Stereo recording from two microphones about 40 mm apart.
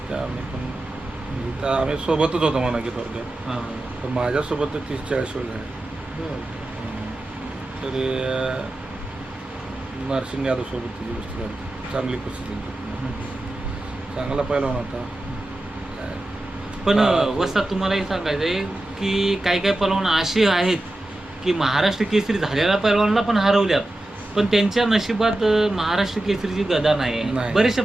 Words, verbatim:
आम्ही पण आम्ही सोबतच होतो म्हणा की थोडक्यात. तर माझ्यासोबत तीस चाळीस वर्ष आहे. तरी नरसिंग यादव सोबत तिची गोष्ट झाली, चांगली परिस्थिती चांगला पहिलवान होता. पण वस्ताद तुम्हाला हे सांगायचं आहे की काही काही पहिलवान असे आहेत की महाराष्ट्र केसरी झालेल्या पहिलवानला पण हरवल्यात, पण त्यांच्या नशिबात महाराष्ट्र केसरीची गदा नाही. बरेचशा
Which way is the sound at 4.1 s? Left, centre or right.
Right.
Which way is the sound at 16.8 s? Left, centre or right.
Centre.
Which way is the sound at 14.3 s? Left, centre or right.
Centre.